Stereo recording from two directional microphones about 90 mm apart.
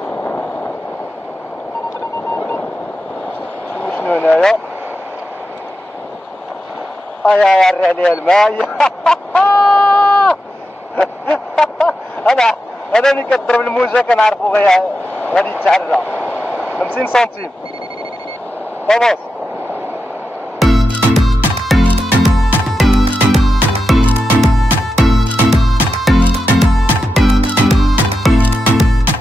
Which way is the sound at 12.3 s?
5° left (ahead or behind).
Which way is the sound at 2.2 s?
25° left (ahead or behind).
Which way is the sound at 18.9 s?
5° left (ahead or behind).